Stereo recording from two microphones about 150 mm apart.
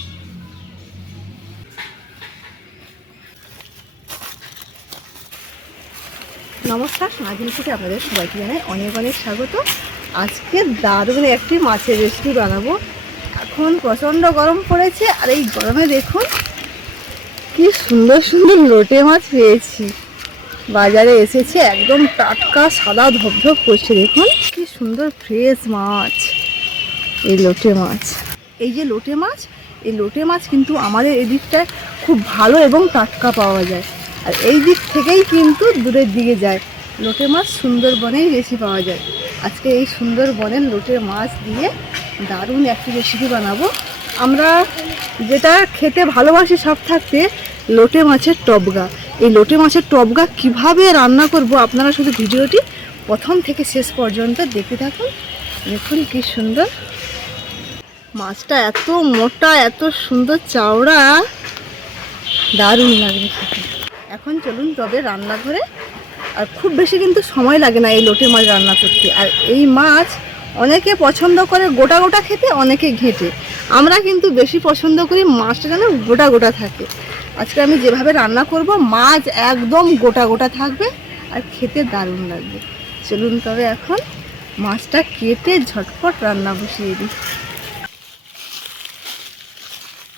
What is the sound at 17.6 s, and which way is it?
Speech, 35° right (ahead or behind).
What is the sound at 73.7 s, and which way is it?
Speech, 20° right (ahead or behind).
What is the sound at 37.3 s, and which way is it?
Speech, 20° right (ahead or behind).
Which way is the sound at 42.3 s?
20° right (ahead or behind).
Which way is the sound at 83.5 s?
15° right (ahead or behind).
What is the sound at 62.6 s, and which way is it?
Speech, 15° right (ahead or behind).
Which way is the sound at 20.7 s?
20° right (ahead or behind).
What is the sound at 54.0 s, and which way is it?
Speech, 15° right (ahead or behind).